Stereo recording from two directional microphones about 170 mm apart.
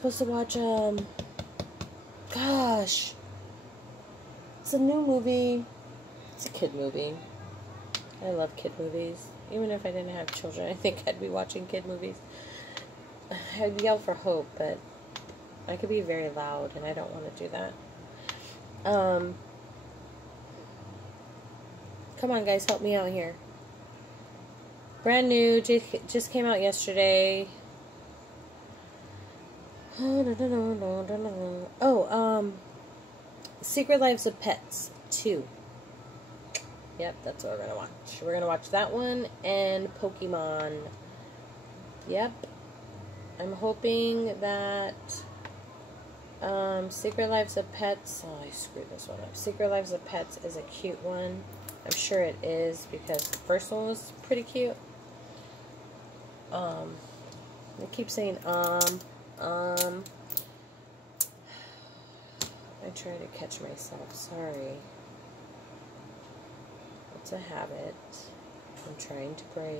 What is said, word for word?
supposed to watch, um, gosh, it's a new movie. It's a kid movie. I love kid movies. Even if I didn't have children, I think I'd be watching kid movies. I'd yell for hope, but I could be very loud, and I don't want to do that. Um, come on, guys, help me out here. Brand new, just came out yesterday. Oh, um, Secret Lives of Pets two. Yep, that's what we're gonna watch. We're gonna watch that one and Pokemon. Yep. I'm hoping that um, Secret Lives of Pets. Oh, I screwed this one up. Secret Lives of Pets is a cute one. I'm sure it is because the first one was pretty cute. Um, I keep saying um. Um, I try to catch myself, sorry. It's a habit I'm trying to break.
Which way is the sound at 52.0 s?
15° right (ahead or behind).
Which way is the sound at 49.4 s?
10° right (ahead or behind).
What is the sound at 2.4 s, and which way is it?
Speech, 10° right (ahead or behind).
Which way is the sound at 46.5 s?
15° right (ahead or behind).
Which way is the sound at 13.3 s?
15° right (ahead or behind).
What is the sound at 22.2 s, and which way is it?
Speech, 15° right (ahead or behind).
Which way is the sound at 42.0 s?
15° right (ahead or behind).